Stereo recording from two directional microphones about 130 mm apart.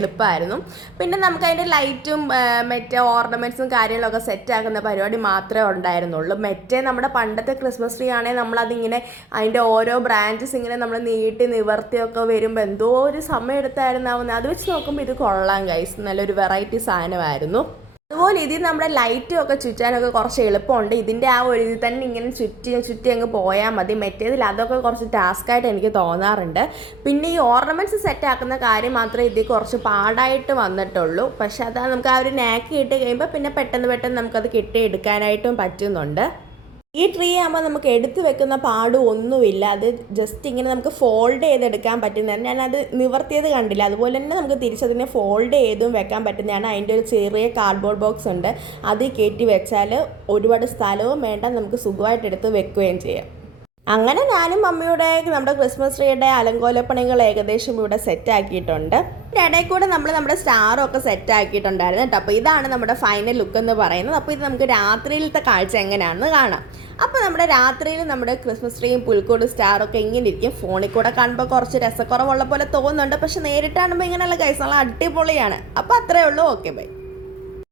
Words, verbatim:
എളുപ്പമായിരുന്നു. പിന്നെ നമുക്ക് അതിൻ്റെ ലൈറ്റും മറ്റേ ഓർണമെൻറ്റ്സും കാര്യങ്ങളൊക്കെ സെറ്റാക്കുന്ന പരിപാടി മാത്രമേ ഉണ്ടായിരുന്നുള്ളൂ. മറ്റേ നമ്മുടെ പണ്ടത്തെ ക്രിസ്മസ് ട്രീ ആണെങ്കിൽ നമ്മളതിങ്ങനെ അതിൻ്റെ ഓരോ ബ്രാഞ്ചസ് ഇങ്ങനെ നമ്മൾ നീട്ടി നിവർത്തിയൊക്കെ വരുമ്പോൾ എന്തോ ഒരു സമയം എടുത്തായിരുന്നാവുന്നത്. അത് വെച്ച് നോക്കുമ്പോൾ ഇത് കൊള്ളാം ഗൈസ്, നല്ലൊരു വെറൈറ്റി സാധനമായിരുന്നു. അതുപോലെ ഇതിൽ നമ്മുടെ ലൈറ്റും ഒക്കെ ചുറ്റാനൊക്കെ കുറച്ച് എളുപ്പമുണ്ട്. ഇതിൻ്റെ ആ ഒരു ഇതിൽ തന്നെ ഇങ്ങനെ ചുറ്റി ചുറ്റി അങ്ങ് പോയാൽ മതി. മറ്റേതിൽ അതൊക്കെ കുറച്ച് ടാസ്ക്കായിട്ട് എനിക്ക് തോന്നാറുണ്ട്. പിന്നെ ഈ ഓർണമെൻറ്റ്സ് സെറ്റാക്കുന്ന കാര്യം മാത്രമേ ഇതിൽ കുറച്ച് പാടായിട്ട് വന്നിട്ടുള്ളൂ. പക്ഷെ അത് നമുക്ക് ആ ഒരു നാക്കി ഇട്ട് കഴിയുമ്പോൾ പിന്നെ പെട്ടെന്ന് പെട്ടെന്ന് നമുക്കത് കിട്ടിയെടുക്കാനായിട്ടും പറ്റുന്നുണ്ട്. ഈ ട്രീ ആകുമ്പോൾ നമുക്ക് എടുത്ത് വെക്കുന്ന പാടും ഒന്നുമില്ല. അത് ജസ്റ്റ് ഇങ്ങനെ നമുക്ക് ഫോൾഡ് ചെയ്തെടുക്കാൻ പറ്റുന്നതാണ്. ഞാനത് നിവർത്തിയത് കണ്ടില്ല. അതുപോലെ തന്നെ നമുക്ക് തിരിച്ചതിനെ ഫോൾഡ് ചെയ്തും വെക്കാൻ പറ്റുന്നതാണ്. അതിൻ്റെ ഒരു ചെറിയ കാർഡ്ബോർഡ് ബോക്സ് ഉണ്ട്, അത് കയറ്റി വെച്ചാൽ ഒരുപാട് സ്ഥലവും വേണ്ട, നമുക്ക് സുഖമായിട്ട് എടുത്ത് വെക്കുകയും ചെയ്യാം. അങ്ങനെ ഞാനും മമ്മിയുടെ നമ്മുടെ ക്രിസ്മസ് ട്രീയുടെ അലങ്കോലപ്പണികൾ ഏകദേശം ഇവിടെ സെറ്റാക്കിയിട്ടുണ്ട്. ഇടയിൽ കൂടെ നമ്മൾ നമ്മുടെ സ്റ്റാറൊക്കെ സെറ്റാക്കിയിട്ടുണ്ടായിരുന്നു കേട്ടോ. അപ്പോൾ ഇതാണ് നമ്മുടെ ഫൈനൽ ലുക്ക് എന്ന് പറയുന്നത്. അപ്പോൾ ഇത് നമുക്ക് രാത്രിയിലത്തെ കാഴ്ച എങ്ങനെയാണെന്ന് കാണാം. അപ്പോൾ നമ്മുടെ രാത്രിയിൽ നമ്മുടെ ക്രിസ്മസ് ട്രീയും പുൽക്കൂട് സ്റ്റാറൊക്കെ ഇങ്ങനെ ഇരിക്കും. ഫോണിൽ കൂടെ കാണുമ്പോൾ കുറച്ച് രസക്കുറവുള്ള പോലെ തോന്നുന്നുണ്ട്, പക്ഷെ നേരിട്ട് കാണുമ്പോൾ ഇങ്ങനെയുള്ള കൈസുള്ള അടിപൊളിയാണ്. അപ്പോൾ അത്രയേ ഉള്ളൂ. Okay bye.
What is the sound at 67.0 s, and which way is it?
A woman's voice, 30° right (ahead or behind).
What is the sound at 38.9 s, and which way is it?
A woman's voice, 40° right (ahead or behind).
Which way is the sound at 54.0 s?
30° right (ahead or behind).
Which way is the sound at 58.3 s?
50° right (ahead or behind).